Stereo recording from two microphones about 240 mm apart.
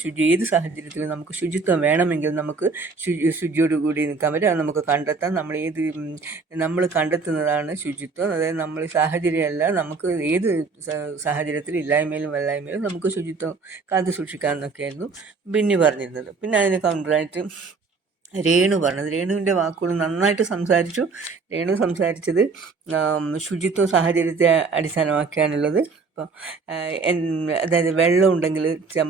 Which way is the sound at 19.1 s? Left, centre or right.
Right.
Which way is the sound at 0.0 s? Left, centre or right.
Right.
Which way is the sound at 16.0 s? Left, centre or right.
Right.